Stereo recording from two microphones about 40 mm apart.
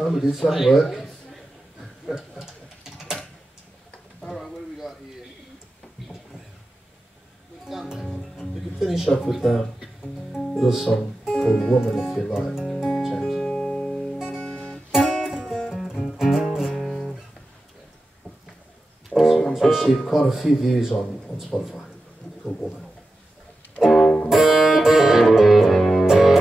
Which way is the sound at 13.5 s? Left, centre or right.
Centre.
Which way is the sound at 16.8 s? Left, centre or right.
Centre.